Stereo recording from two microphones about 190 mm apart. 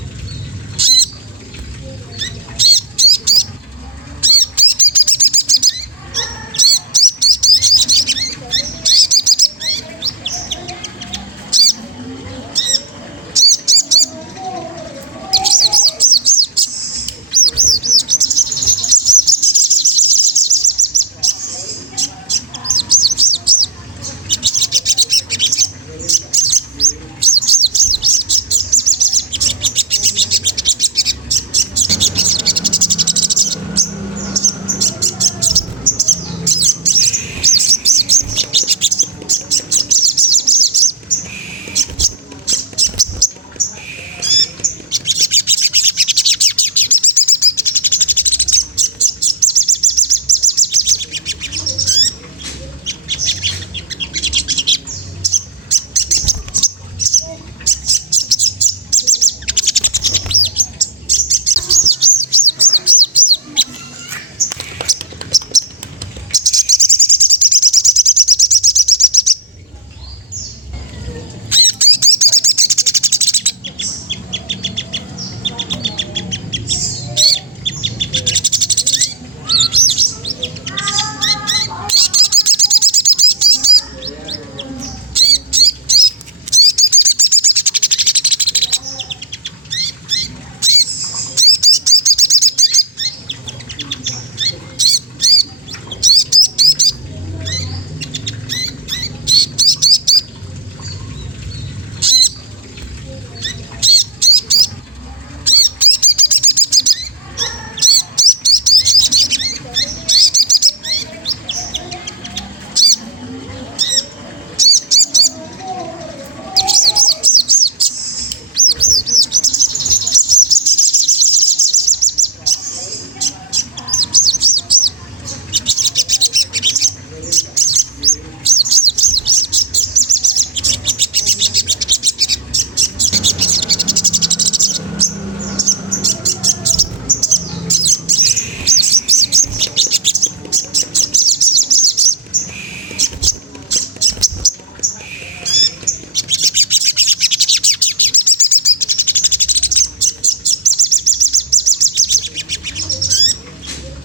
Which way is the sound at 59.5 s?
Centre (ahead or behind).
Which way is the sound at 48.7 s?
70° right (ahead or behind).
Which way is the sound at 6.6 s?
25° right (ahead or behind).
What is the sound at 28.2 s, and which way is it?
Bird, 70° right (ahead or behind).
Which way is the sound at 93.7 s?
70° right (ahead or behind).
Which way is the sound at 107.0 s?
70° right (ahead or behind).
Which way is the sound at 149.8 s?
70° right (ahead or behind).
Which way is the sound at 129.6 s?
70° right (ahead or behind).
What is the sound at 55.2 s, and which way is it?
Bird, 70° right (ahead or behind).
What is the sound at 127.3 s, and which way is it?
Bird, 65° right (ahead or behind).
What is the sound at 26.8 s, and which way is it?
Bird, 30° right (ahead or behind).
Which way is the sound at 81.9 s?
30° right (ahead or behind).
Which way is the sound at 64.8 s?
50° right (ahead or behind).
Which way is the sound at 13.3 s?
15° right (ahead or behind).